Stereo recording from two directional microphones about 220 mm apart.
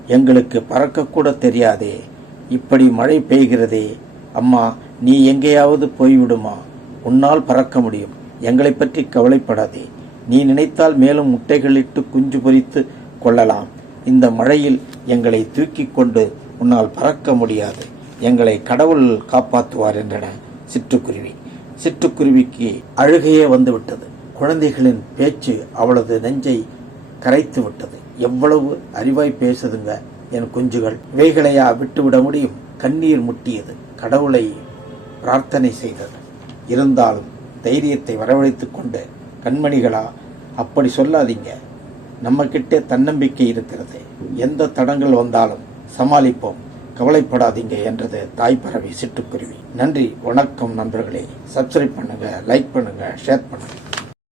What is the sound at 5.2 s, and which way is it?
A man's voice, 10° right (ahead or behind).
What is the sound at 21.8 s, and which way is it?
Speech, 20° right (ahead or behind).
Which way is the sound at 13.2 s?
10° right (ahead or behind).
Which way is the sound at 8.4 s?
10° right (ahead or behind).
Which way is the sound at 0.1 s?
10° right (ahead or behind).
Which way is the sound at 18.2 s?
20° right (ahead or behind).